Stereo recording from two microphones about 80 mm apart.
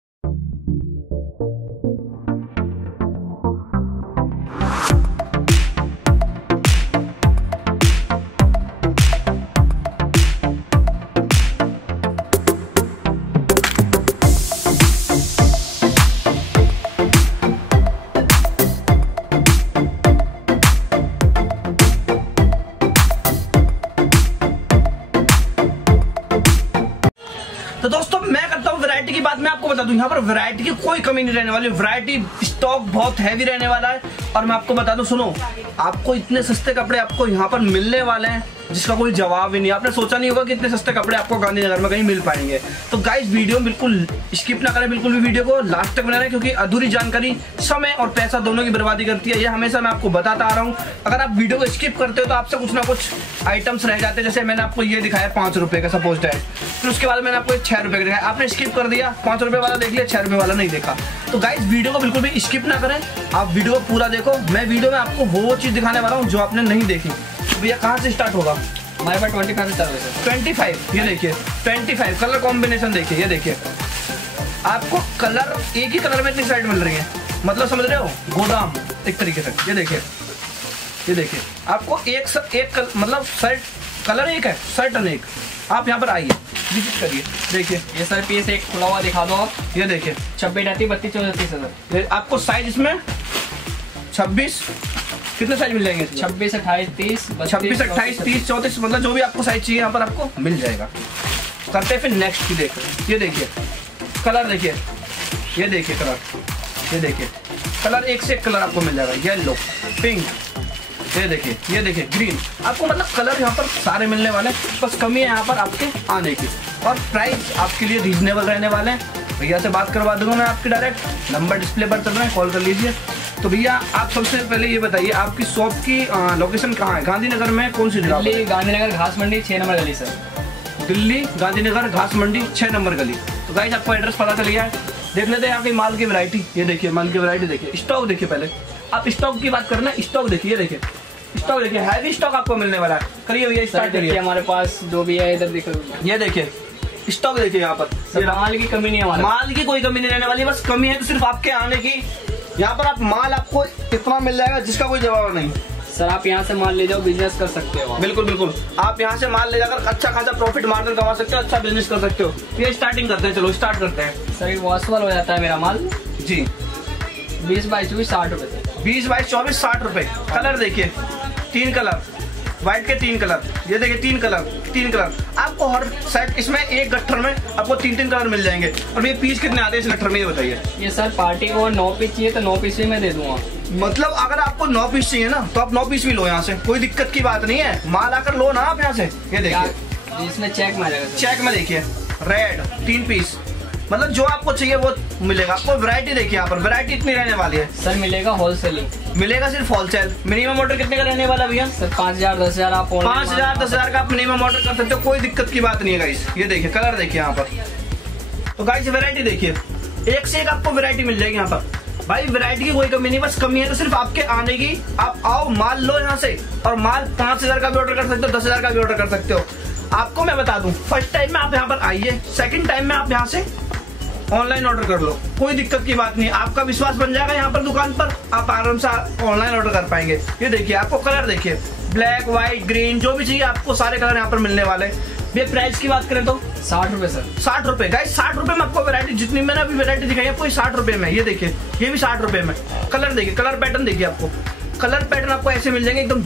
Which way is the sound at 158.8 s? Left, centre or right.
Right.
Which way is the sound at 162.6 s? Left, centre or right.
Centre.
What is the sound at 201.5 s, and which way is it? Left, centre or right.
Speech, centre.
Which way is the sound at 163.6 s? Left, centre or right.
Centre.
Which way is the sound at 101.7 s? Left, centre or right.
Centre.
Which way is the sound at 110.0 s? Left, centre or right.
Centre.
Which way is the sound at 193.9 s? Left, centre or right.
Centre.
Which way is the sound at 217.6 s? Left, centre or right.
Centre.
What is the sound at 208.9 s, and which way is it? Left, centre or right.
Speech, centre.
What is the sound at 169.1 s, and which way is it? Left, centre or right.
Speech, centre.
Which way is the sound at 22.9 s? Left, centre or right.
Centre.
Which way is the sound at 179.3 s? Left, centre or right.
Centre.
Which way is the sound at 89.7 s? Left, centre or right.
Centre.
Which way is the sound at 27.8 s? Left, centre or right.
Centre.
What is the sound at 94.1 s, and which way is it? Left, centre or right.
Speech, centre.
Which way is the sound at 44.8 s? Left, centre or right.
Centre.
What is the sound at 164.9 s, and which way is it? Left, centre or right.
Speech, centre.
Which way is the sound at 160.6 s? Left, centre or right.
Right.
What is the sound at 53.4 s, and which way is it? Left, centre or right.
Speech, centre.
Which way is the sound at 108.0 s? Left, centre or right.
Centre.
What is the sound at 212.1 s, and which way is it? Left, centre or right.
Speech, centre.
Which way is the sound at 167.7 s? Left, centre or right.
Centre.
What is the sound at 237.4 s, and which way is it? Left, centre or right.
Speech, centre.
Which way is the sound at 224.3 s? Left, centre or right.
Centre.